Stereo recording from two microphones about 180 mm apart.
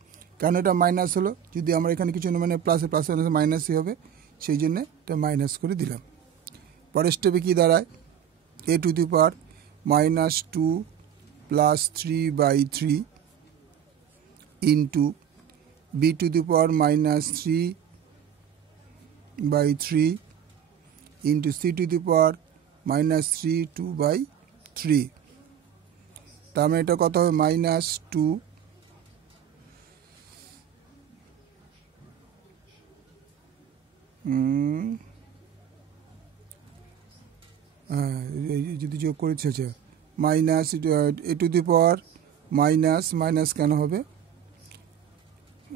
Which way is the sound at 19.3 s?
55° right (ahead or behind).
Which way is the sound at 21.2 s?
55° right (ahead or behind).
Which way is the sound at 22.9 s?
60° right (ahead or behind).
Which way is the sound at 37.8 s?
55° right (ahead or behind).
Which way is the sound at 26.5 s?
60° right (ahead or behind).